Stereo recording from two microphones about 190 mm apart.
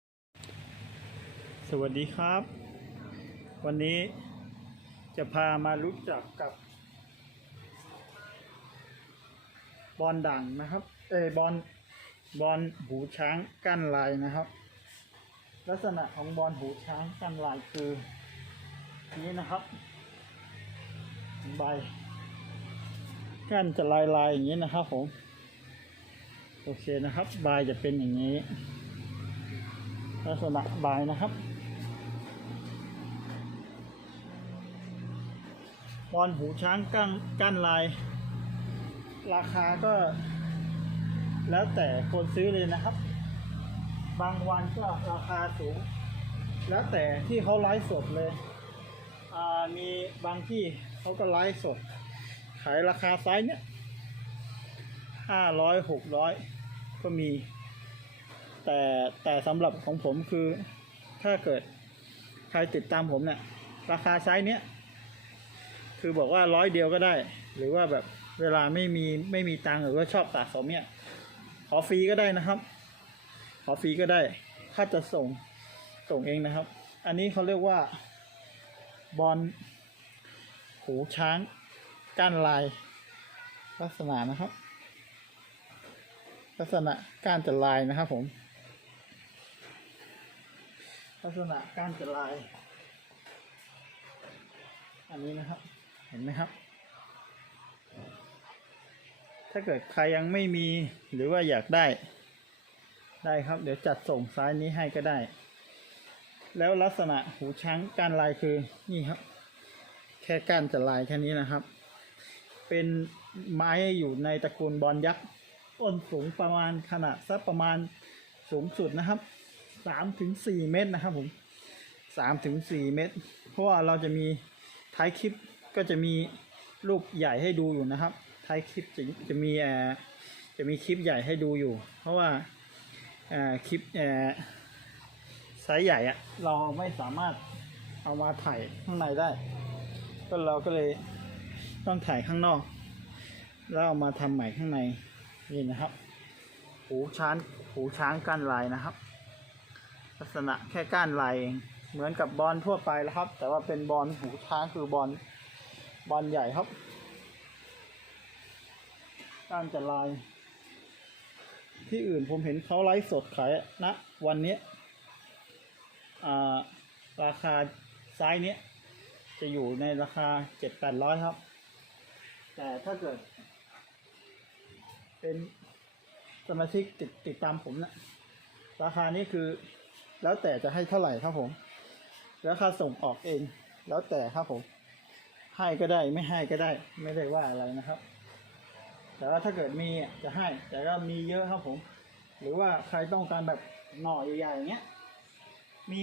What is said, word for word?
สวัสดีครับวันนี้จะพามารู้จักกับบอลด่างนะครับเออบอลบอลหูช้างก้านลายนะครับลักษณะของบอลหูช้างก้านลายคือนี้นะครับใบก้านจะลายลายอย่างนี้นะครับผมโอเคนะครับใบจะเป็นอย่างนี้ลักษณะใบนะครับบอลหูช้างก้านก้านลายราคาก็แล้วแต่คนซื้อเลยนะครับบางวันก็ราคาสูงแล้วแต่ที่เขาไลฟ์สดเลยอ่ามีบางที่เขาก็ไลฟ์สดขายราคาไซส์เนี้ยห้าร้อยหกร้อยก็มีแต่แต่สำหรับของผมคือถ้าเกิดใครติดตามผมเนี่ยราคาไซส์เนี้ยคือบอกว่าร้อยเดียวก็ได้หรือว่าแบบเวลาไม่มีไม่มีตังค์หรือว่าชอบสะสมเนี่ยขอฟรีก็ได้นะครับขอฟรีก็ได้ถ้าจะส่งส่งเองนะครับอันนี้เขาเรียกว่าบอลหูช้างก้านลายลักษณะนะครับลักษณะก้านจะลายนะครับผมลักษณะก้านจะลายอันนี้นะครับเห็นไหมครับถ้าเกิดใครยังไม่มีหรือว่าอยากได้ได้ครับเดี๋ยวจัดส่งไซส์นี้ให้ก็ได้แล้วลักษณะหูช้างก้านลายคือนี่ครับแค่ก้านจะลายแค่นี้นะครับเป็นไม้อยู่ในตระกูลบอลยักษ์ต้นสูงประมาณขนาดสักประมาณสูงสุดนะครับสามถึงสี่เมตรนะครับผมสามถึงสี่เมตรเพราะว่าเราจะมีท้ายคลิปก็จะมีรูปใหญ่ให้ดูอยู่นะครับท้ายคลิปจะจะมีเอ่อจะมีคลิปใหญ่ให้ดูอยู่เพราะว่าเอ่อคลิปเอ่อไซส์ใหญ่อะเราไม่สามารถเอามาถ่ายข้างในได้ก็เราก็เลยต้องถ่ายข้างนอกแล้วเอามาทำใหม่ข้างในนี่นะครับหูช้างหูช้างก้านลายนะครับลักษณะแค่ก้านลายเองเหมือนกับบอลทั่วไปแล้วครับแต่ว่าเป็นบอลหูช้างคือบอลบอลใหญ่ครับก้านจะลายที่อื่นผมเห็นเขาไลฟ์สดขายนะวันนี้ราคาไซส์นี้จะอยู่ในราคาเจ็ดแปดร้อยครับแต่ถ้าเกิดเป็นสมาชิกติดติดตามผมนะราคานี้คือแล้วแต่จะให้เท่าไหร่ครับผมแล้วค่าส่งออกเองแล้วแต่ครับผมให้ก็ได้ไม่ให้ก็ได้ไม่ได้ว่าอะไรนะครับแต่ว่าถ้าเกิดมีจะให้แต่ก็มีเยอะครับผมหรือว่าใครต้องการแบบหน่อใหญ่ๆอย่างเงี้ย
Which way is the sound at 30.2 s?
25° right (ahead or behind).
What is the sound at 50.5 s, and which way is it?
Speech, 35° right (ahead or behind).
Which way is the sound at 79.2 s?
50° right (ahead or behind).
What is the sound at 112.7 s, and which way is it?
Speech, 65° right (ahead or behind).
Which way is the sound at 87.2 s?
45° right (ahead or behind).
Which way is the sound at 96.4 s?
55° right (ahead or behind).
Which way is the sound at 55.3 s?
60° right (ahead or behind).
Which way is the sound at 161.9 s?
60° right (ahead or behind).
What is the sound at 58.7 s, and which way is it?
Speech, 45° right (ahead or behind).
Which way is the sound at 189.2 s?
55° right (ahead or behind).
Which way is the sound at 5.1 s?
55° right (ahead or behind).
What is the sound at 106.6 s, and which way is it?
Speech, 60° right (ahead or behind).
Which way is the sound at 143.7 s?
45° right (ahead or behind).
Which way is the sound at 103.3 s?
65° right (ahead or behind).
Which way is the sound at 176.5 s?
60° right (ahead or behind).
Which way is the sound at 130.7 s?
60° right (ahead or behind).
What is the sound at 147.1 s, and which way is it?
Speech, 15° right (ahead or behind).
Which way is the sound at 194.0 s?
45° right (ahead or behind).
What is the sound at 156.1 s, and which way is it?
Speech, 30° right (ahead or behind).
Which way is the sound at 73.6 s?
50° right (ahead or behind).